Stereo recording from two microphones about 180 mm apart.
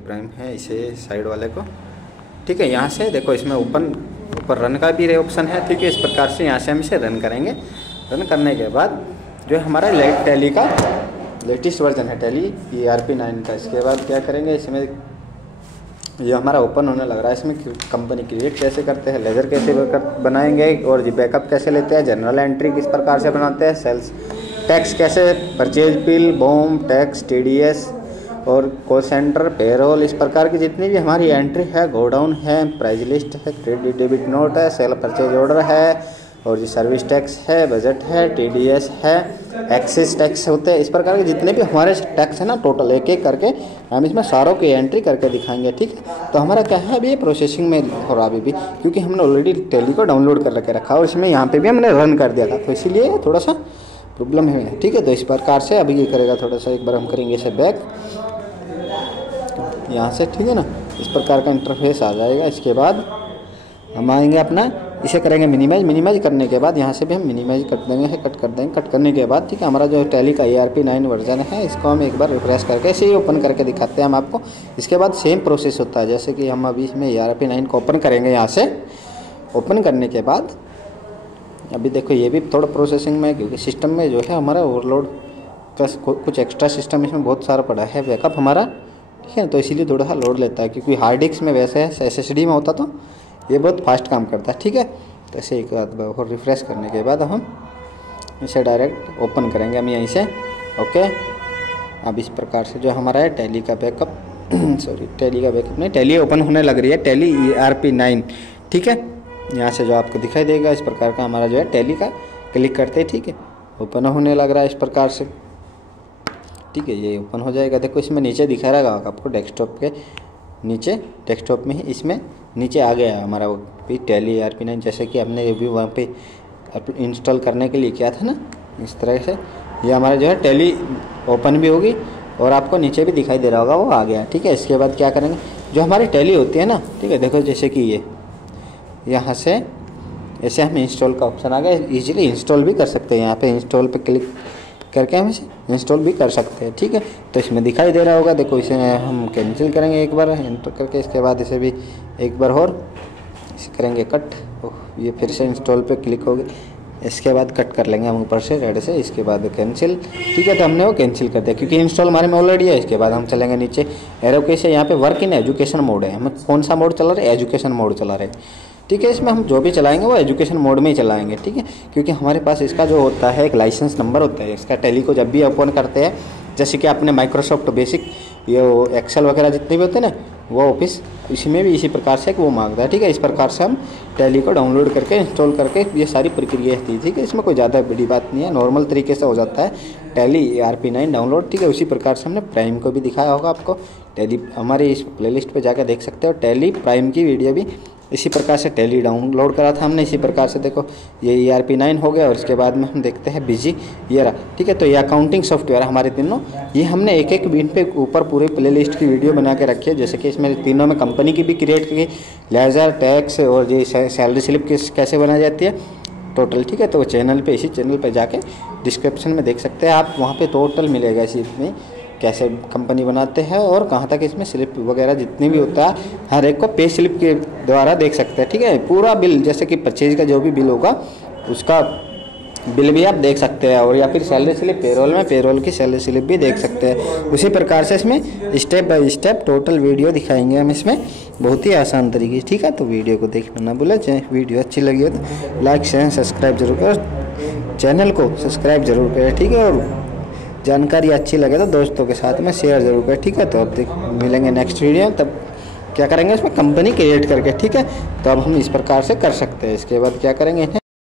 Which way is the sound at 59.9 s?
25° left (ahead or behind).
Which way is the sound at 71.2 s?
30° left (ahead or behind).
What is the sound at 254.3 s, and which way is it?
Speech, 35° left (ahead or behind).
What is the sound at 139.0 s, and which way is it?
A man's voice, 30° left (ahead or behind).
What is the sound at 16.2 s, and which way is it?
A man's voice, 25° left (ahead or behind).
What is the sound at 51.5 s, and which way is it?
Speech, centre (ahead or behind).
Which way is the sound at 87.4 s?
40° left (ahead or behind).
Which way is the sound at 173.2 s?
15° left (ahead or behind).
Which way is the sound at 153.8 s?
30° left (ahead or behind).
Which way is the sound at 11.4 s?
30° left (ahead or behind).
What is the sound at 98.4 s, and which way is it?
A man's voice, 30° left (ahead or behind).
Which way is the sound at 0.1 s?
Centre (ahead or behind).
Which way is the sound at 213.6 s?
30° left (ahead or behind).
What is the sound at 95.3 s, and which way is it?
A man's voice, 30° left (ahead or behind).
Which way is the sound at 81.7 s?
30° left (ahead or behind).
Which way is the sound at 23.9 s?
15° left (ahead or behind).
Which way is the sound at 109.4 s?
45° left (ahead or behind).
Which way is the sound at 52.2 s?
20° left (ahead or behind).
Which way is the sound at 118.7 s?
30° left (ahead or behind).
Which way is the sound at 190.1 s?
30° left (ahead or behind).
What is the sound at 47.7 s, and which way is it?
A man's voice, 25° left (ahead or behind).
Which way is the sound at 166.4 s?
25° left (ahead or behind).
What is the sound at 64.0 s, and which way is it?
A man's voice, 35° left (ahead or behind).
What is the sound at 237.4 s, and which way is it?
Speech, 45° left (ahead or behind).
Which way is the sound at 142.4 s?
25° left (ahead or behind).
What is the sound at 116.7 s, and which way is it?
A man's voice, 30° left (ahead or behind).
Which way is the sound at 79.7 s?
30° left (ahead or behind).